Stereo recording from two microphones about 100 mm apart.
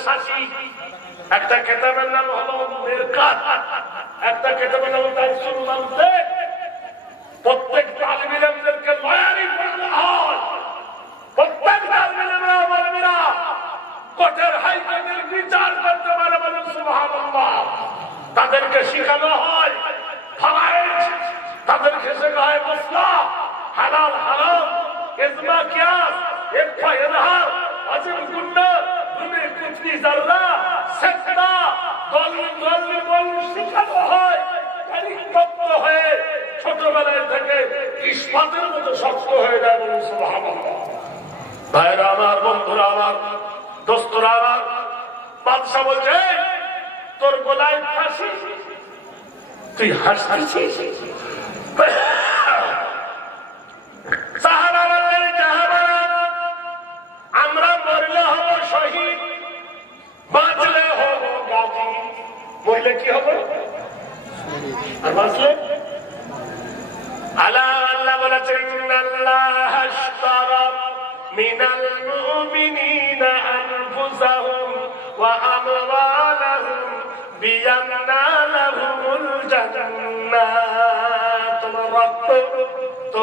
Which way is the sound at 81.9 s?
20° left (ahead or behind).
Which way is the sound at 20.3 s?
15° left (ahead or behind).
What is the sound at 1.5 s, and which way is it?
A man's voice, 20° left (ahead or behind).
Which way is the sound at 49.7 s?
20° left (ahead or behind).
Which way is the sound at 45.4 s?
20° left (ahead or behind).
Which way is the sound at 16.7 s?
15° left (ahead or behind).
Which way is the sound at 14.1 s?
15° left (ahead or behind).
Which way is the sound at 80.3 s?
20° left (ahead or behind).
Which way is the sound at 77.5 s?
20° left (ahead or behind).